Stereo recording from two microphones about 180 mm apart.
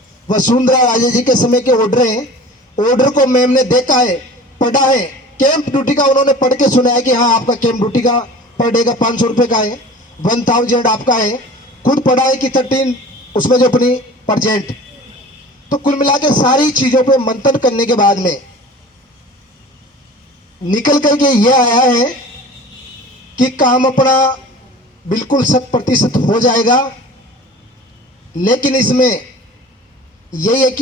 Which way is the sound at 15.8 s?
45° left (ahead or behind).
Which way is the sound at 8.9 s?
45° left (ahead or behind).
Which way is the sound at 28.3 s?
45° left (ahead or behind).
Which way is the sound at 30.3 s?
45° left (ahead or behind).